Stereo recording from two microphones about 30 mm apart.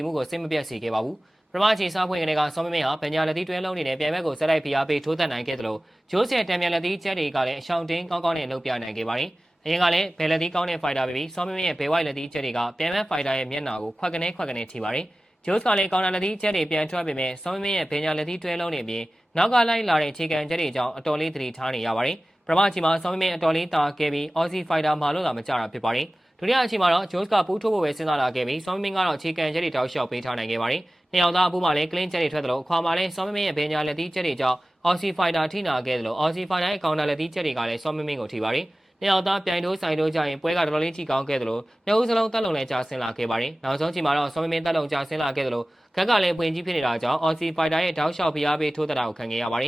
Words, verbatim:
မှုကိုစိတ်မပြတ်စေခဲ့ပါဘူးပထမချိန်စားဖွင့်ကနေကစောမင်းဟာပညာလက်သီးတွဲလုံးနေနဲ့ပြန်ဘက်ကိုဆက်လိုက်ဖိအားပေးထိုးတက်နိုင်ခဲ့တယ်လို့ဂျိုးဆက်တံမြန်လက်သီးချက်တွေကလည်းအရှောင်းတင်းကောင်းကောင်းနဲ့လှုပ်ပြနိုင်ခဲ့ပါတယ်အရင်ကလည်းဘယ်လက်သီးကောင်းတဲ့ဖိုက်တာပဲပြီးစောမင်းရဲ့ဘယ်ဝိုက်လက်သီးချက်တွေကပြန်ဘက်ဖိုက်တာရဲ့မျက်နှာကိုခွက်ကနေခွက်ကနေထိပါတယ်ဂျိုးကလည်းကောင်းတာလက်သီးချက်တွေပြန်ထွက်ပေမဲ့စောမင်းရဲ့ပညာလက်သီးတွဲလုံးနေပြီးနောက်ကလိုက်လာတဲ့ခြေခံချက်တွေကြောင့်အတော်လေးသတိထားနေရပါတယ်ပထမချိန်မှာစောမင်းအတော်လေးတာခဲ့ပြီးအော်စီဖိုက်တာမှာလို့သာမကြတာဖြစ်ပါတယ်ဒုတိယအချိန်မှာတော့ဂျိုးကပူးထိုးဖို့ပဲစဉ်းစားလာခဲ့ပြီးစောမင်းကတော့ခြေခံချက်တွေတောက်လျှောက်ပေးထားနိုင်ခဲ့ပါတယ်နှစ်ယောက်သားအပူမှာလည်းကလင်းချက်တွေထွက်တယ်လို့ခွာမှာလည်းစောမင်းရဲ့ဘယ်ညာလက်သီးချက်တွေကြောင့်အော်စီဖိုက်တာထိနာခဲ့တယ်လို့အော်စီဖိုက်တာရဲ့ကောင်တာလက်သီးချက်တွေကလည်းစောမင်းကိုထိပါတယ်နှစ်ယောက်သားပြိုင်တိုးဆိုင်တိုးကြရင်ပွဲကတော်တော်လေးထိကောင်းခဲ့တယ်လို့နှစ်ဦးစလုံးတက်လုံလဲကြာဆင်းလာခဲ့ပါတယ်နောက်ဆုံးချိန်မှာတော့စောမင်းတက်လုံကြာဆင်းလာခဲ့တယ်လို့ခက်ကလည်းပွင့်ကြီးဖြစ်နေတာကြောင့်အော်စီဖိုက်တာရဲ့တောက်လျှောက်ဖိအားပေးထိုးတက်တာကိုခံခဲ့ရပါတယ်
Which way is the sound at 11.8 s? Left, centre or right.
Centre.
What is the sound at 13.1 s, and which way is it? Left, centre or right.
Speech, left.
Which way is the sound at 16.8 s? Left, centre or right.
Left.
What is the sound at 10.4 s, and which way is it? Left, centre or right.
Speech, centre.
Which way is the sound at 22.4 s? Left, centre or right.
Left.